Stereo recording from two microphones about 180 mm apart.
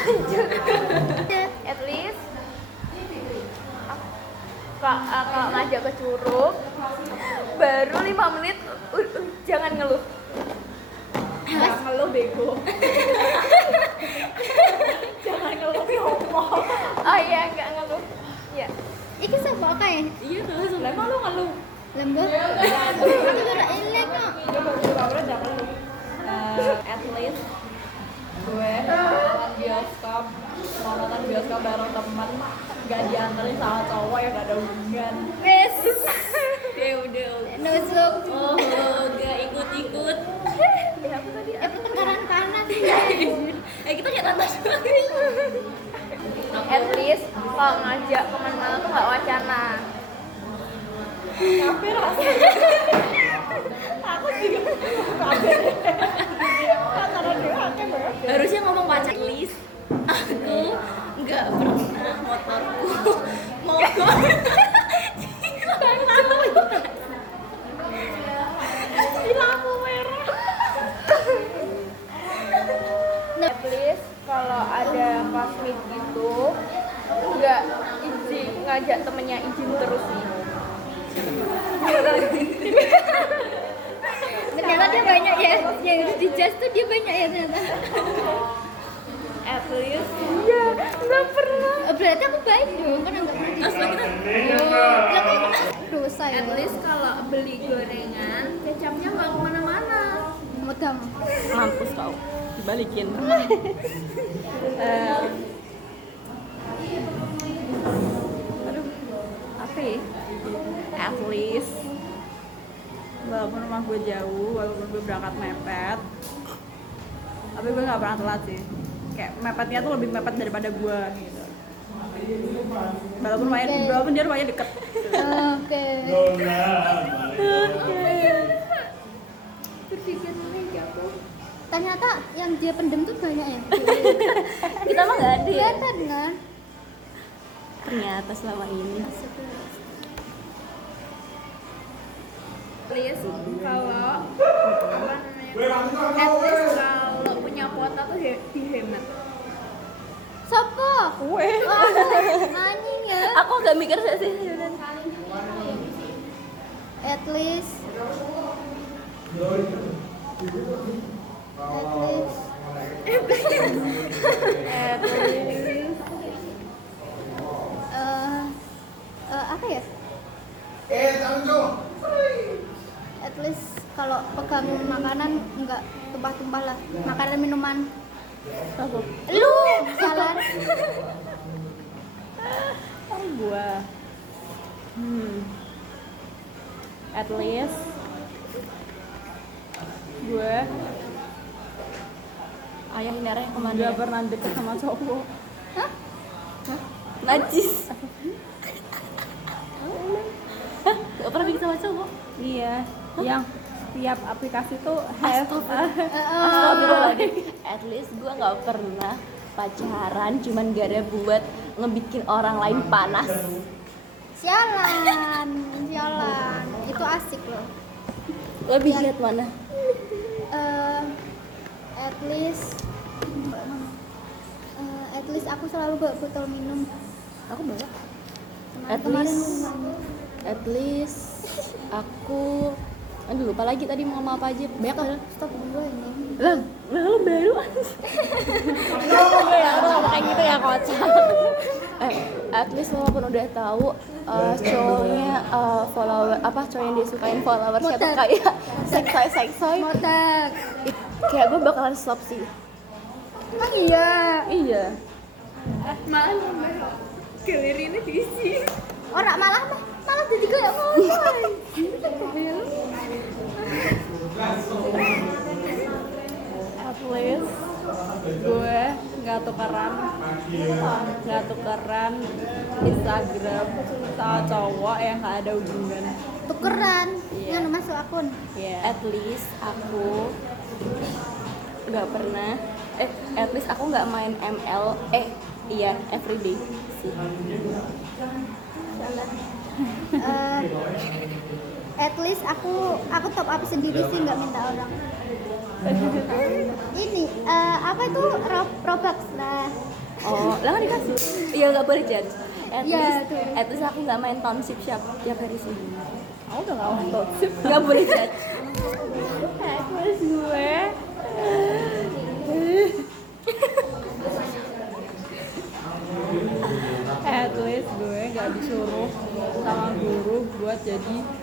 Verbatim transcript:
At least kalau ngajak ke Curug baru lima menit uh, uh, jangan ngeluh. Jangan ngeluh bego. Jangan ngeluh ngomong. Oh iya, enggak ngeluh. Iya. Iki sapa kae? Iya tuh, emang lu ngeluh. Lembut. Aku udah ilek kok. Coba-coba jangan ngeluh. At least gue nonton bioskop mau nonton bioskop bareng teman gak diantarin sama cowok yang gak ada hubungan. Yes. Ya udah. Nusuk. Oh, gak ikut-ikut. Ya apa tadi? Eh pertengkaran panas. Eh kita kayak tantas banget. At least kalau ngajak kemana-mana tuh gak wacana. Capek rasanya. Aku juga capek. Harusnya ngomong wacana. At least aku nggak pernah motorku mogok. Di lampu merah. At least kalau ada classmate gitu nggak izin ngajak temennya izin terus nih. Ternyata dia banyak ya, yang harus di-judge tuh dia banyak ya ternyata. At least iya, nggak pernah. Berarti aku baik dong, karena nggak pernah di-judge. Dosa ya. At least kalau beli gorengan, kecapnya nggak kemana-mana. Modam. Mampus kau, dibalikin. uh, aduh, apa ya? At least walaupun rumah gue jauh, walaupun gue berangkat mepet, tapi gue gak pernah telat sih. Kayak mepetnya tuh lebih mepet daripada gue gitu. Walaupun rumahnya, walaupun dia rumahnya deket. Oke. Berpikirnya jauh. Ternyata yang dia pendem tuh banyak ya. Kita mah gak ada ya. Kelihatan kan? Ternyata selama ini. Please, kalau apa namanya, at least kalau punya kuota tuh dihemat. Siapa? Gue. Oh, anjing ya. Aku nggak mikir sih. At least. At least. At least. Uh, uh, apa ya? Eh, tanggung. At least kalau pegang makanan nggak tumpah-tumpah lah. Makanan minuman. Bagus. Lu salah. Oh, gua. Hmm. At least gue ayah hindarnya kemana? Gak pernah deket sama cowok. Hah? Hah? Najis. Hah? Gak pernah deket sama cowok? Iya. Hah? Yang setiap aplikasi tuh have Astagfirullahaladzim. At least gue gak pernah pacaran cuman gara buat ngebikin orang lain panas. Sialan, sialan. Itu asik loh. Lebih lihat mana? Uh, at least uh, at least aku selalu bawa botol minum. Aku bawa. At least at least aku aduh lupa lagi tadi mau ngomong apa aja. Banyak stop, stop dulu ini. Lah, lah lu baru. Lu ya lu kayak gitu ya kocak. Eh, at least walaupun udah tahu uh, cowoknya uh, follower apa cowok yang disukain followersnya tuh kayak seksoy seksoy motek It, kayak gue bakalan stop sih. Oh iya iya malah gelir ini diisi orang malah mah malah jadi gue gak mau at least gue nggak tukeran nggak tukeran Instagram sama cowok yang nggak ada hubungan. Tukeran yeah. Yang masuk akun yeah. At least aku nggak pernah eh at least aku nggak main M L eh iya everyday sih. uh, at least aku aku top up sendiri sih nggak minta orang. Ini uh, apa itu Ro- Robux lah. Oh, lah kan dikasih. Iya nggak boleh charge. At ya, least, tuh. At least aku nggak main township shop tiap hari sih. Aku udah nggak main township. Nggak boleh charge. At least gue. At least gue nggak disuruh sama guru buat jadi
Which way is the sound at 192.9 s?
20° right (ahead or behind).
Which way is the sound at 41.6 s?
75° left (ahead or behind).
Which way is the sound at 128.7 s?
60° left (ahead or behind).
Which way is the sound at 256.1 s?
55° left (ahead or behind).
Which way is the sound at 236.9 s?
20° right (ahead or behind).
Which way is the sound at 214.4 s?
15° left (ahead or behind).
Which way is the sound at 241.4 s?
15° left (ahead or behind).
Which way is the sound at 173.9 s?
15° left (ahead or behind).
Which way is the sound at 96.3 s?
55° left (ahead or behind).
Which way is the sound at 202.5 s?
10° right (ahead or behind).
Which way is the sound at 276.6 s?
15° left (ahead or behind).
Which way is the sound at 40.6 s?
65° left (ahead or behind).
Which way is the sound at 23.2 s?
70° left (ahead or behind).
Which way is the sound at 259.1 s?
15° left (ahead or behind).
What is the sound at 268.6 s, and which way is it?
Speech, 10° right (ahead or behind).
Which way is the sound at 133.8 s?
10° right (ahead or behind).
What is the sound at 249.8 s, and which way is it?
Speech, 15° left (ahead or behind).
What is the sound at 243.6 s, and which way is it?
A woman's voice, 10° right (ahead or behind).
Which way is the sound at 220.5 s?
20° left (ahead or behind).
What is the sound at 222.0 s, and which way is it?
A woman's voice, 20° left (ahead or behind).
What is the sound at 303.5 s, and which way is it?
A woman's voice, 20° right (ahead or behind).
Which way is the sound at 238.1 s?
15° left (ahead or behind).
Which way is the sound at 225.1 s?
20° left (ahead or behind).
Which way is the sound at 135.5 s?
15° left (ahead or behind).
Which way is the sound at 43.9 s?
70° left (ahead or behind).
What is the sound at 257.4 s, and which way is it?
Speech, 55° left (ahead or behind).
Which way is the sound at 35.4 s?
70° left (ahead or behind).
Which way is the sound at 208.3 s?
30° right (ahead or behind).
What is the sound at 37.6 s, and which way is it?
A woman's voice, 70° left (ahead or behind).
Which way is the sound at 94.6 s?
70° left (ahead or behind).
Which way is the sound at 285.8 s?
20° right (ahead or behind).